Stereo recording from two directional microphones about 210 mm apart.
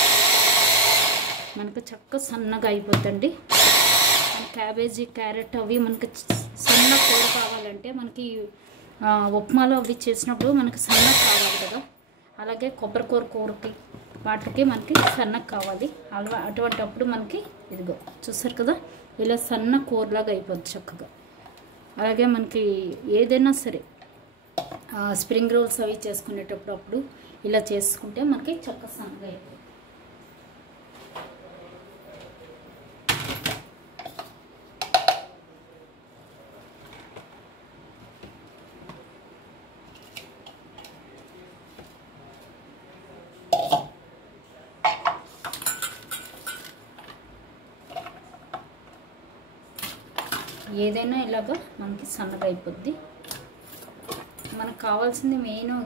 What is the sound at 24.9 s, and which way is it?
A woman's voice, 55° right (ahead or behind).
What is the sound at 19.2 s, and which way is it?
A woman's voice, 40° right (ahead or behind).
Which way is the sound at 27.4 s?
50° right (ahead or behind).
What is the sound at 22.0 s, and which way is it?
A woman's voice, 50° right (ahead or behind).